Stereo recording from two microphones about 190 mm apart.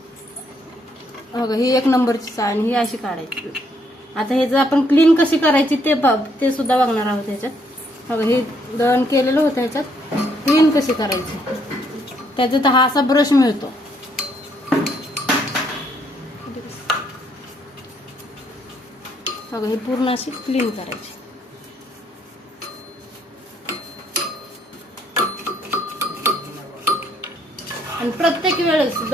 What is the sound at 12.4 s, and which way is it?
A woman's voice, 25° left (ahead or behind).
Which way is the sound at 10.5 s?
20° left (ahead or behind).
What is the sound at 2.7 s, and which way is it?
A woman's voice, centre (ahead or behind).